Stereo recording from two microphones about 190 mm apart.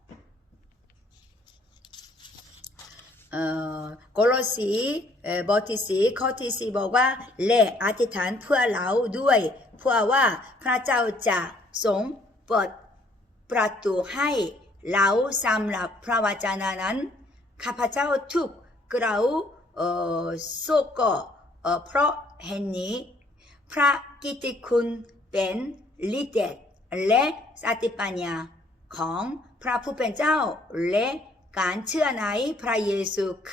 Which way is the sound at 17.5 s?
5° right (ahead or behind).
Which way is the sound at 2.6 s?
30° right (ahead or behind).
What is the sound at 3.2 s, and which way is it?
A woman's voice, 10° right (ahead or behind).